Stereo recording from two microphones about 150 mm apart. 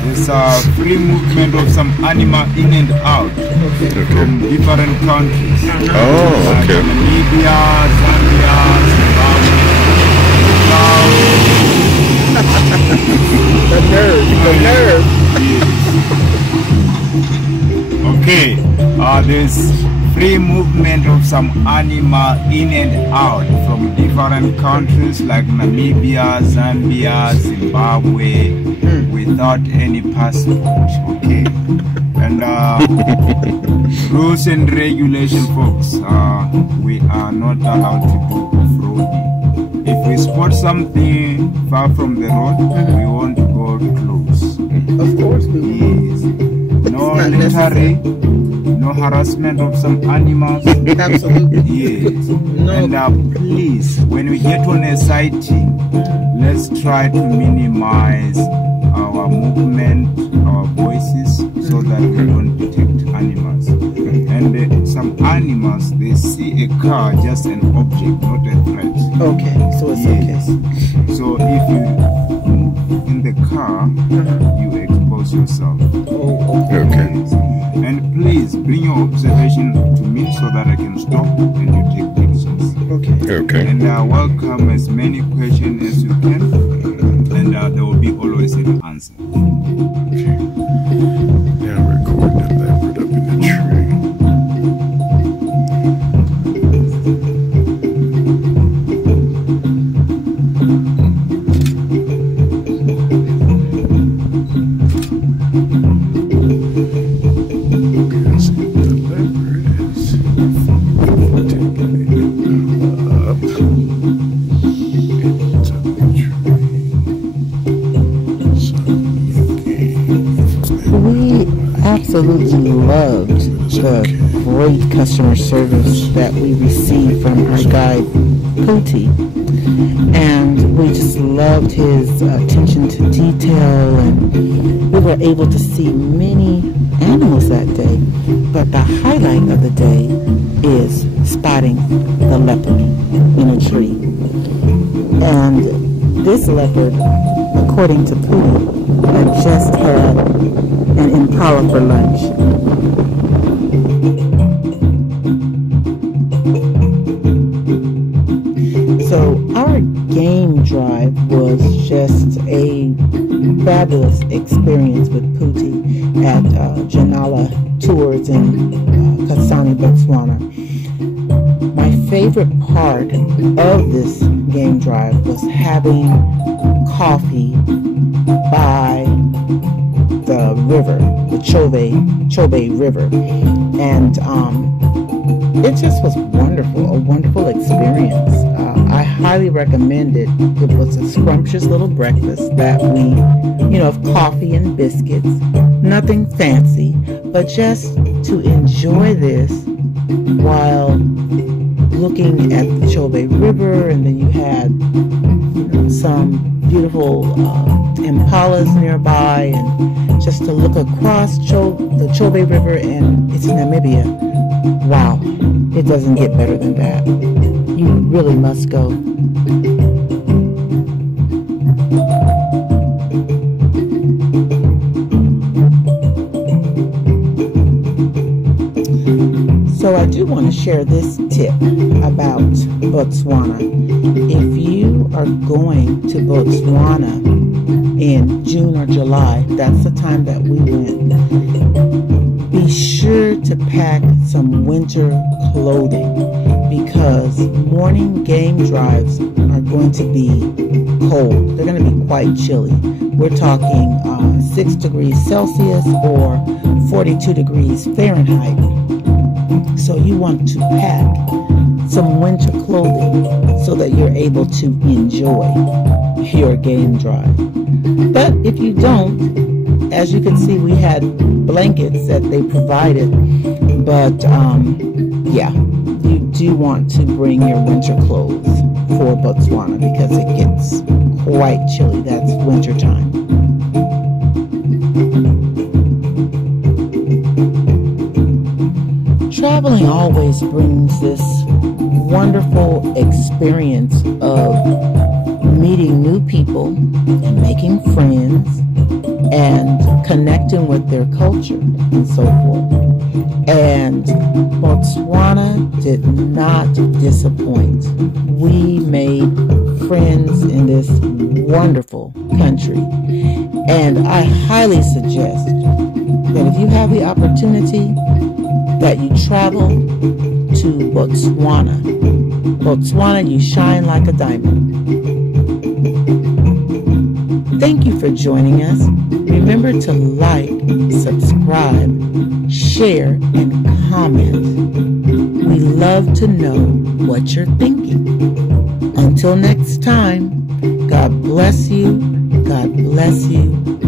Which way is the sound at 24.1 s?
35° left (ahead or behind).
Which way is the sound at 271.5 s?
45° left (ahead or behind).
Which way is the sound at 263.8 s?
40° left (ahead or behind).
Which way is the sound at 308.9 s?
40° left (ahead or behind).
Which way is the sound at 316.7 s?
40° left (ahead or behind).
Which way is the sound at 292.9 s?
35° left (ahead or behind).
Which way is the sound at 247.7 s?
45° left (ahead or behind).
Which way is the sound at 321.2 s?
40° left (ahead or behind).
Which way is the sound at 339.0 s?
40° left (ahead or behind).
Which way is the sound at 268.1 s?
45° left (ahead or behind).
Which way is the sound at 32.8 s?
20° left (ahead or behind).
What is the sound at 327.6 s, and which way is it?
Speech, 45° left (ahead or behind).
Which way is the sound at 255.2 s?
40° left (ahead or behind).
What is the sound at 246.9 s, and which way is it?
Music, 50° left (ahead or behind).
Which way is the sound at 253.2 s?
45° left (ahead or behind).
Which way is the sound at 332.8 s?
45° left (ahead or behind).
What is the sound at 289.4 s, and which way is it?
Speech, 35° left (ahead or behind).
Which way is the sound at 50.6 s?
20° left (ahead or behind).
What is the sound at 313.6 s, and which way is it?
Speech, 40° left (ahead or behind).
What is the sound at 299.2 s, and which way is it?
Speech, 40° left (ahead or behind).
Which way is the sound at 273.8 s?
45° left (ahead or behind).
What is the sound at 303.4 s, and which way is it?
Music, 45° left (ahead or behind).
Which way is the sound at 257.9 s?
50° left (ahead or behind).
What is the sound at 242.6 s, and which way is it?
Music, 45° left (ahead or behind).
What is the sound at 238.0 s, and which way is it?
Speech, 45° left (ahead or behind).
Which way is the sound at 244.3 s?
45° left (ahead or behind).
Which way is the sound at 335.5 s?
45° left (ahead or behind).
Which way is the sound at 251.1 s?
45° left (ahead or behind).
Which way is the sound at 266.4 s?
45° left (ahead or behind).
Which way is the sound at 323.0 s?
40° left (ahead or behind).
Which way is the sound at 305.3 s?
40° left (ahead or behind).